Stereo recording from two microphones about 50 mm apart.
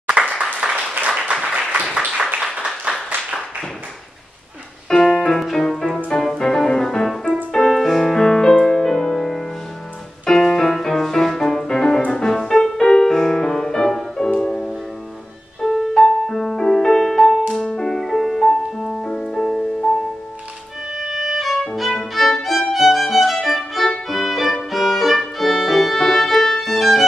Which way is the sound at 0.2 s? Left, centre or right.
Right.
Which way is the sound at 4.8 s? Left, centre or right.
Centre.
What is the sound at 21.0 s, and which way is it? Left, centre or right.
Violin, centre.